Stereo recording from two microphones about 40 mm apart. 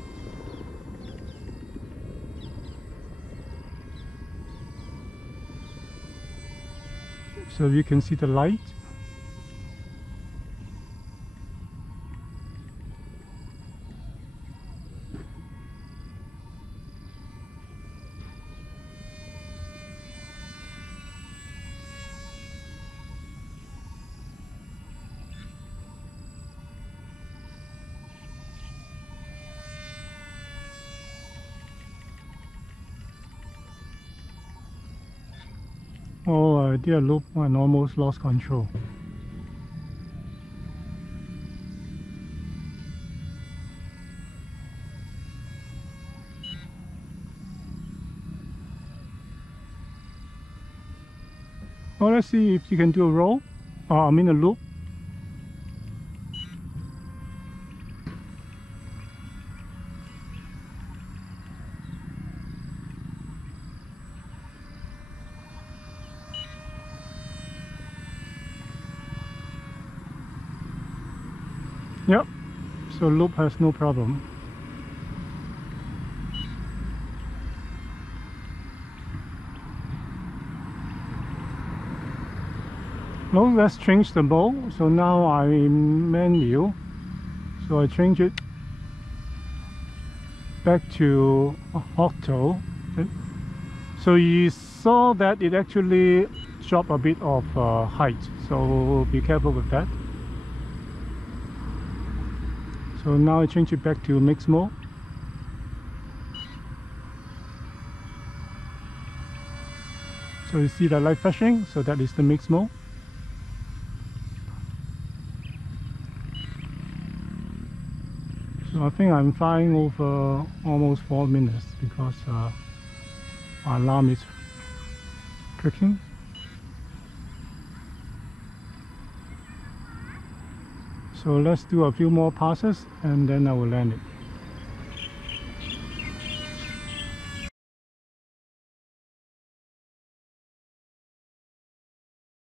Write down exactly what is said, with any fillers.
So you can see the light. Oh, I did a loop and almost lost control. Well, let's see if you can do a roll, or I mean a loop. Yep, so loop has no problem. Now let's change the mode. So now I'm in menu, so I change it back to auto. So you saw that it actually dropped a bit of uh, height, so be careful with that. So now I change it back to mix mode. So you see the light flashing, so that is the mix mode. So I think I'm flying over almost four minutes because uh, our alarm is clicking. So let's do a few more passes and then I will land it.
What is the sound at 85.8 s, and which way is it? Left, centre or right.
Speech, centre.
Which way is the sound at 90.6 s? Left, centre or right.
Centre.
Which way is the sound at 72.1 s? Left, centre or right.
Centre.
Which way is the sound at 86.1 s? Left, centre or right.
Centre.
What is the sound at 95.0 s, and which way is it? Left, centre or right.
Speech, centre.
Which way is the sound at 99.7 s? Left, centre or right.
Centre.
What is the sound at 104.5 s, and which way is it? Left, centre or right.
Speech, centre.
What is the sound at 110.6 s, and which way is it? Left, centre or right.
Speech, centre.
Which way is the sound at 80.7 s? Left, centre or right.
Right.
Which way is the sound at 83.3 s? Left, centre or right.
Centre.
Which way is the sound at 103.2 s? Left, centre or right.
Centre.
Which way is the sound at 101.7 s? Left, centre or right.
Right.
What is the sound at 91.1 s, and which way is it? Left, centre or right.
Speech, centre.